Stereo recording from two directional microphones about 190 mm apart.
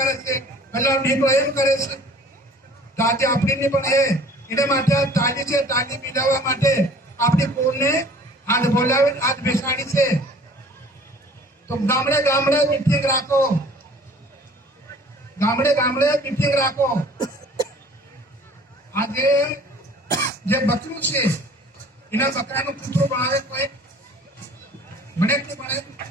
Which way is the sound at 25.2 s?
10° left (ahead or behind).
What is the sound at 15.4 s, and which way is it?
A man's voice, 15° left (ahead or behind).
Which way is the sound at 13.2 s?
15° left (ahead or behind).